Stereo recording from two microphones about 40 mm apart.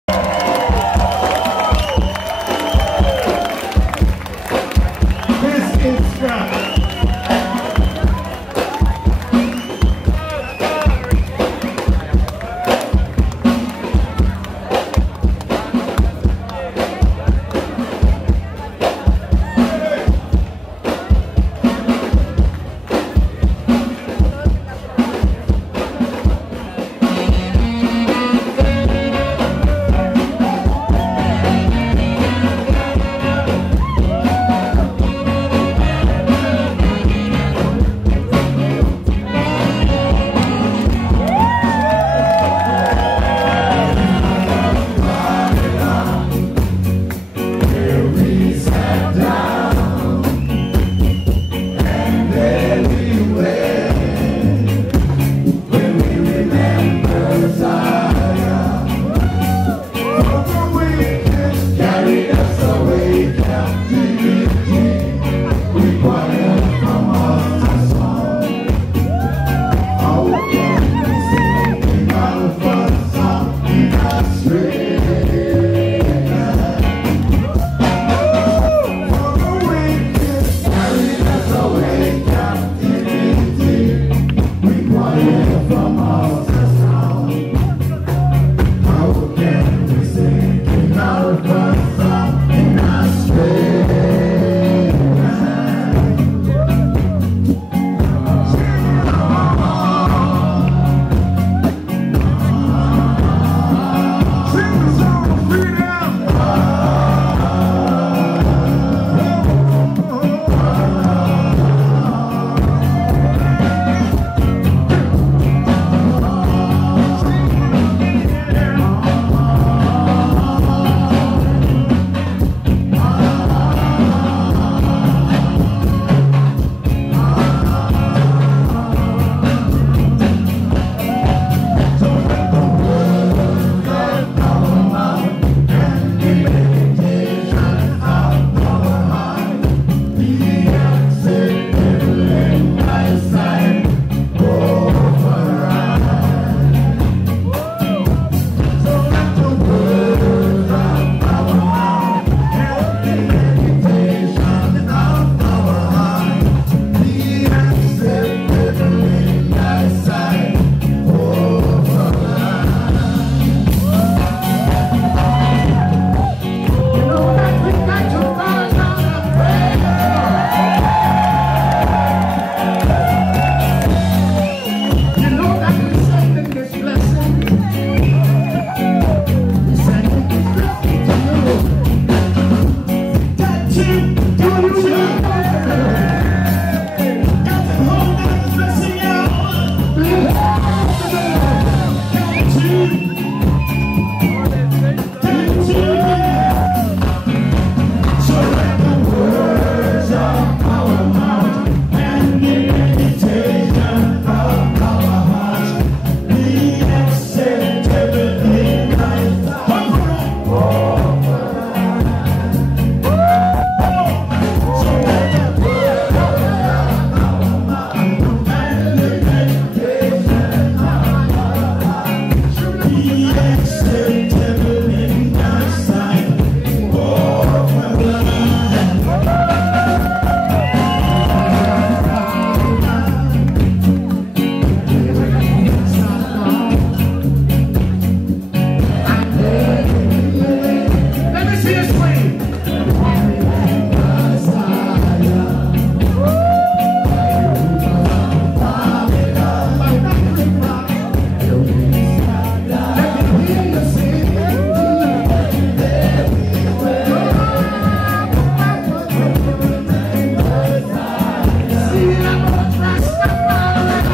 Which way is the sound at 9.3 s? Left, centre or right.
Centre.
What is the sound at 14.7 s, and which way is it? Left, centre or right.
Music, centre.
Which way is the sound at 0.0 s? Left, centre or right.
Left.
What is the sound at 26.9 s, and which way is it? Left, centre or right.
Music, centre.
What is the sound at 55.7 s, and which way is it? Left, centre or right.
Music, centre.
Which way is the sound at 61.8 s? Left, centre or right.
Centre.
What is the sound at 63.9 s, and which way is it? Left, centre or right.
Music, centre.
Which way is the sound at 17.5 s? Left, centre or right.
Centre.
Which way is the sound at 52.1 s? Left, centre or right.
Centre.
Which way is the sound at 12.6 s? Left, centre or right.
Centre.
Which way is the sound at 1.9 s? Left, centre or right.
Centre.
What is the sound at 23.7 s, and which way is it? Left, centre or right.
Music, centre.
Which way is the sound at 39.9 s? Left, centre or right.
Left.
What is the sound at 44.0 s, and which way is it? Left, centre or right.
Music, centre.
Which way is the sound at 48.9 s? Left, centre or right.
Centre.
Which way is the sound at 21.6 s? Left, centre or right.
Centre.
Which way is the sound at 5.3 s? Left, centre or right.
Centre.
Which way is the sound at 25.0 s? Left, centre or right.
Centre.